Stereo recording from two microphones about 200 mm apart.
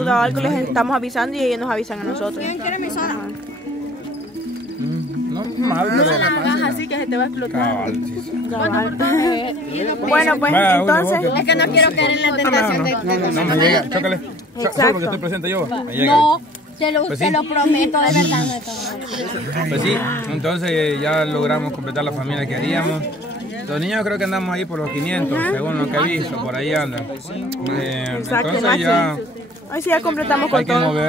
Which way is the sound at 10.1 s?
10° left (ahead or behind).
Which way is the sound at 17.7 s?
5° left (ahead or behind).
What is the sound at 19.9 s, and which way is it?
Speech, 10° left (ahead or behind).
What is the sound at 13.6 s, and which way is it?
Speech, 20° right (ahead or behind).